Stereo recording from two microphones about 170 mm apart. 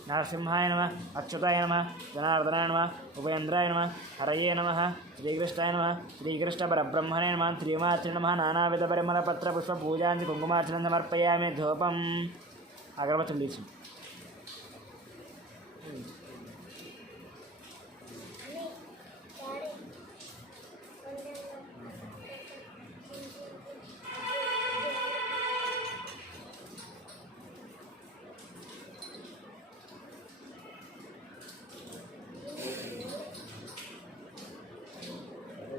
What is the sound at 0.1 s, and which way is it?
Speech, 25° right (ahead or behind).